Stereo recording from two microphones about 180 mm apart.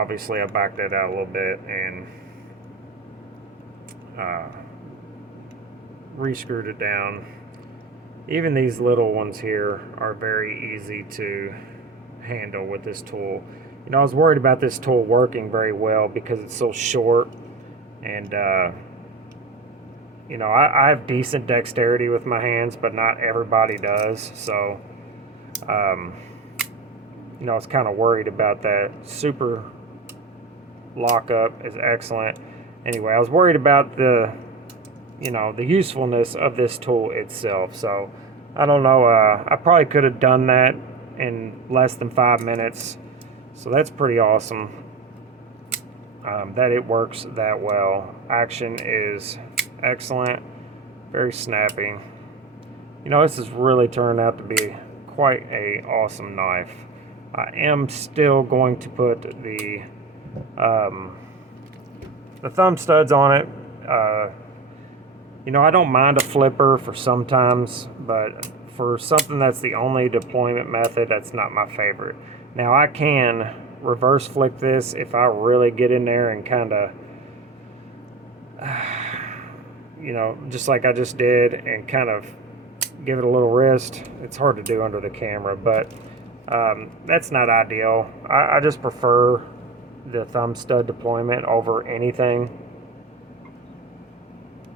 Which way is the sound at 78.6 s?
35° right (ahead or behind).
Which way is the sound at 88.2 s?
25° right (ahead or behind).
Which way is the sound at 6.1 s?
50° right (ahead or behind).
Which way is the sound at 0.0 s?
55° right (ahead or behind).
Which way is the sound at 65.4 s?
50° right (ahead or behind).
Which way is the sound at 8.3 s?
55° right (ahead or behind).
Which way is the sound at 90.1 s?
25° right (ahead or behind).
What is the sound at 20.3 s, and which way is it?
Speech, 35° right (ahead or behind).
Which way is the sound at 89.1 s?
35° right (ahead or behind).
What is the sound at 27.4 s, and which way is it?
Speech, 35° right (ahead or behind).